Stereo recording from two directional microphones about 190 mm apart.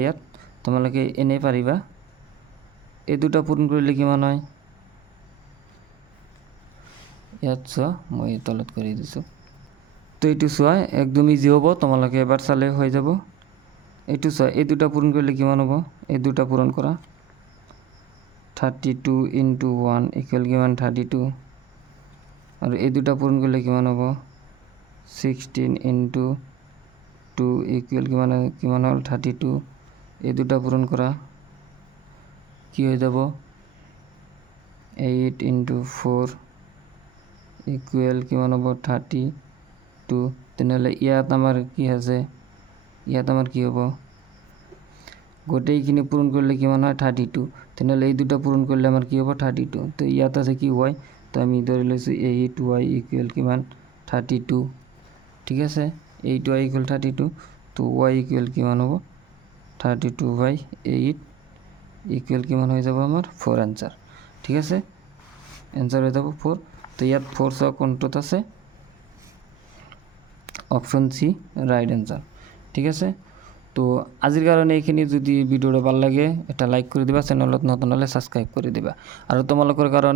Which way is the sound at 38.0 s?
50° right (ahead or behind).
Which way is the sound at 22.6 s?
60° right (ahead or behind).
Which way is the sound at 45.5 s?
55° right (ahead or behind).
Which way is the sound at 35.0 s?
55° right (ahead or behind).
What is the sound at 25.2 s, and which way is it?
Speech, 50° right (ahead or behind).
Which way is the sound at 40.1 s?
55° right (ahead or behind).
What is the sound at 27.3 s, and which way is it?
Speech, 55° right (ahead or behind).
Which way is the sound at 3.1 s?
50° right (ahead or behind).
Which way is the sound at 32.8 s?
50° right (ahead or behind).